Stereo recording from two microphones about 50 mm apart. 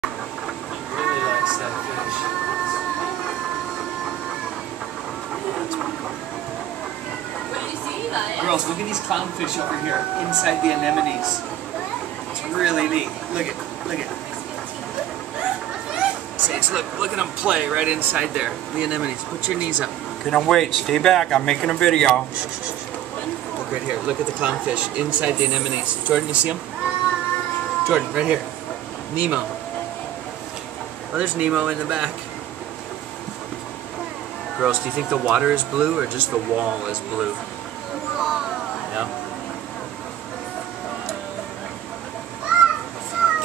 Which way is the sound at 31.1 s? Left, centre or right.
Right.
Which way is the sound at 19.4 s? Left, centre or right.
Right.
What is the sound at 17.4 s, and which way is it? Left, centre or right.
Speech, right.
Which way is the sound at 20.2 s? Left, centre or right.
Centre.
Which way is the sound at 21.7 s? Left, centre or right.
Centre.